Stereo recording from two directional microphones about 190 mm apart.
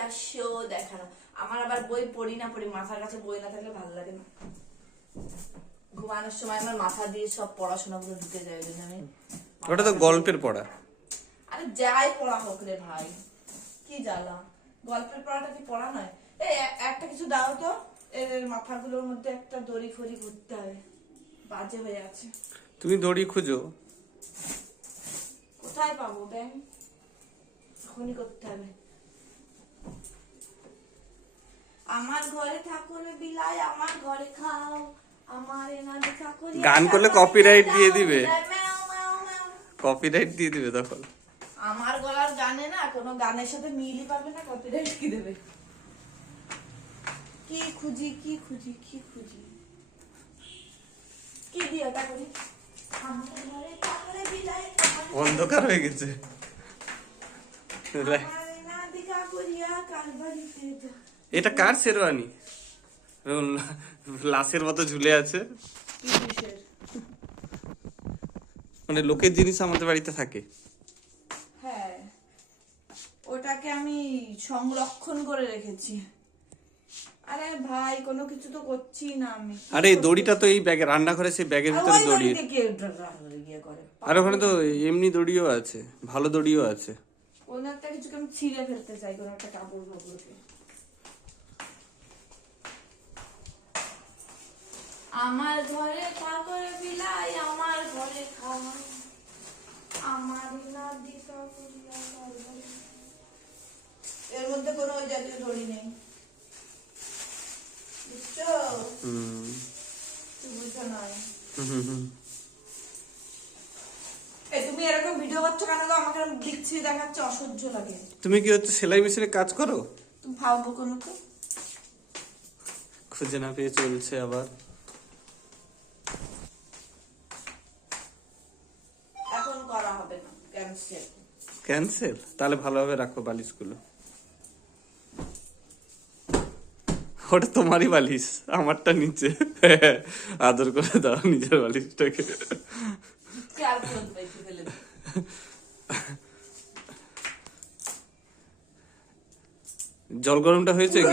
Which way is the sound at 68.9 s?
15° left (ahead or behind).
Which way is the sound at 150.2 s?
5° left (ahead or behind).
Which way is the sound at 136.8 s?
Centre (ahead or behind).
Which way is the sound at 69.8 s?
5° left (ahead or behind).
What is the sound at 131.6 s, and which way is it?
Speech, 5° left (ahead or behind).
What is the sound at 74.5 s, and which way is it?
A woman's voice, 40° right (ahead or behind).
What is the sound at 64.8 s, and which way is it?
A man's voice, 5° right (ahead or behind).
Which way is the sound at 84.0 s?
5° left (ahead or behind).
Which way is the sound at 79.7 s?
Centre (ahead or behind).